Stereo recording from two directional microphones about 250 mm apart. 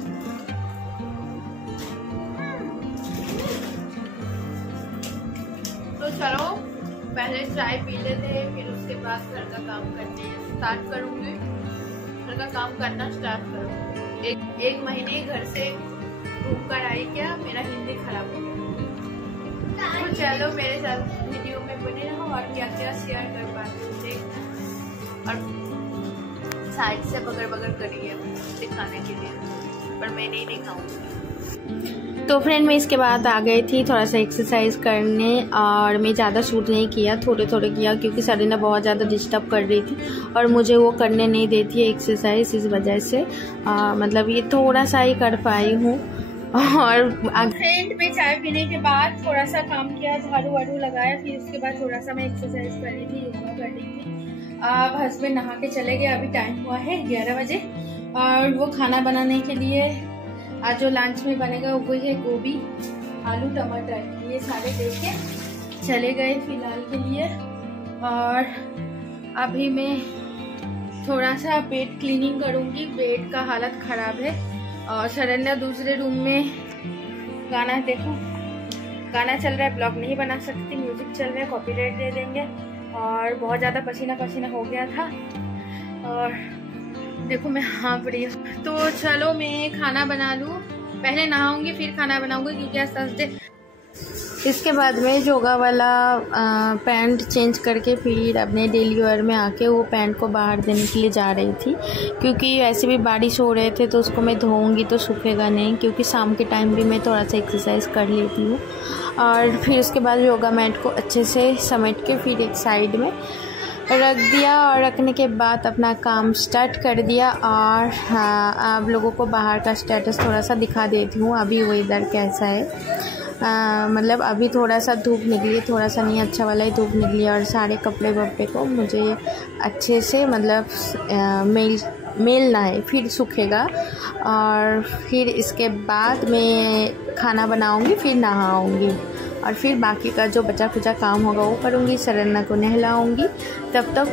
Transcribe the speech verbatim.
तो चलो पहले चाय पी लेते हैं, फिर उसके बाद घर का काम करने स्टार्ट करूंगी। घर का काम करना स्टार्ट करूंगी। एक एक महीने घर से घूम कर आई, क्या मेरा हिंदी खराब हो गया। तो चलो मेरे साथ वीडियो में बने रहो और क्या क्या शेयर कर पाते हो देख, और साइड से बगर बगर करिए दिखाने के लिए, पर मैं नहीं दिखाऊंगी। तो फ्रेंड मैं इसके बाद आ गई थी थोड़ा सा एक्सरसाइज करने, और मैं ज़्यादा शूट नहीं किया, थोड़े थोड़े किया क्योंकि सरीना बहुत ज़्यादा डिस्टर्ब कर रही थी और मुझे वो करने नहीं देती है एक्सरसाइज, इस वजह से आ, मतलब ये थोड़ा सा ही कर पाई हूँ। और फ्रेंड में चाय पीने के बाद थोड़ा सा काम किया, झाड़ू वाड़ू लगाया, फिर उसके बाद थोड़ा सा मैं एक्सरसाइज कर रही थी, योगा कर रही थी। अब हस्बैंड नहा के चले गए, अभी टाइम हुआ है ग्यारह बजे, और वो खाना बनाने के लिए आज जो लंच में बनेगा वो है गोभी आलू टमाटर, ये सारे देखे चले गए फिलहाल के लिए। और अभी मैं थोड़ा सा बेड क्लीनिंग करूँगी, बेड का हालत ख़राब है। और शरण्या दूसरे रूम में गाना, देखो गाना चल रहा है, ब्लॉग नहीं बना सकती, म्यूजिक चल रहा है, कॉपीराइट दे देंगे। और बहुत ज़्यादा पसीना पसीना हो गया था, और देखो मैं हाँफ रही हूँ। तो चलो मैं खाना बना लूँ, पहले नहाऊंगी फिर खाना बनाऊंगी क्योंकि आज थर्सडे। इसके बाद में योगा वाला आ, पैंट चेंज करके फिर अपने डेली वेयर में आके वो पैंट को बाहर देने के लिए जा रही थी, क्योंकि वैसे भी बारिश हो रहे थे तो उसको मैं धोऊंगी तो सूखेगा नहीं, क्योंकि शाम के टाइम भी मैं थोड़ा सा एक्सरसाइज कर लेती हूँ। और फिर उसके बाद योगा मैट को अच्छे से समेट के फिर एक साइड में रख दिया, और रखने के बाद अपना काम स्टार्ट कर दिया। और हाँ, आप लोगों को बाहर का स्टेटस थोड़ा सा दिखा देती हूँ, अभी वेदर कैसा है। आ, मतलब अभी थोड़ा सा धूप निकली है, थोड़ा सा नहीं अच्छा वाला ही धूप निकली है, और सारे कपड़े वपड़े को मुझे अच्छे से मतलब आ, मेल मेलना है, फिर सूखेगा। और फिर इसके बाद मैं खाना बनाऊंगी, फिर नहाऊंगी, और फिर बाकी का जो बचा खुचा काम होगा वो करूँगी, शरण्या को नहलाऊंगी। तब तक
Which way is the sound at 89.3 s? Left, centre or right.
Centre.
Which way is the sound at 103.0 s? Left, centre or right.
Left.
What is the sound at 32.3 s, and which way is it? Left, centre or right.
A woman's voice, centre.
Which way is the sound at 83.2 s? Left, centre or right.
Centre.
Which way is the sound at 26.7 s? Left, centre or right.
Centre.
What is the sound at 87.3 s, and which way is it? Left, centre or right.
A woman's voice, centre.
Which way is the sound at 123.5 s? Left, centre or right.
Centre.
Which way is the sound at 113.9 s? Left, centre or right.
Centre.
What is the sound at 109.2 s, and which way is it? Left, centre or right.
A child's voice, centre.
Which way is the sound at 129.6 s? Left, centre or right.
Centre.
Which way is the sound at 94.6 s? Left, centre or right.
Centre.